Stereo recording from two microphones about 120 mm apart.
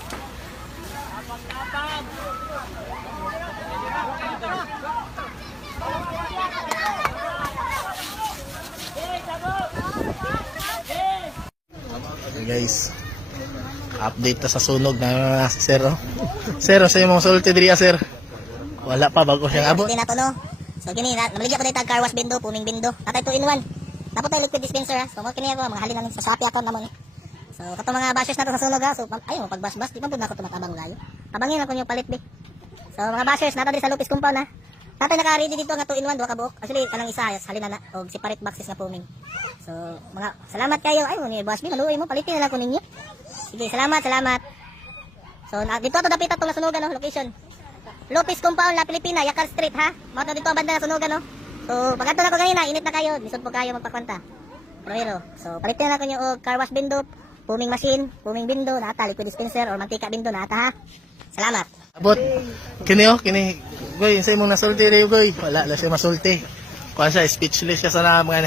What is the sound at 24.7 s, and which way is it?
A woman's voice, 5° right (ahead or behind).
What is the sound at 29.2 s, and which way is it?
A woman's voice, 10° right (ahead or behind).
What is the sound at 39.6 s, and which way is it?
A woman's voice, 15° right (ahead or behind).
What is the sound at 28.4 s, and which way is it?
A woman's voice, 15° right (ahead or behind).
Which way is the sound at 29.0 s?
25° right (ahead or behind).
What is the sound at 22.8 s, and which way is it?
A woman's voice, 5° right (ahead or behind).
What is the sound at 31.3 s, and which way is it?
A woman's voice, 10° right (ahead or behind).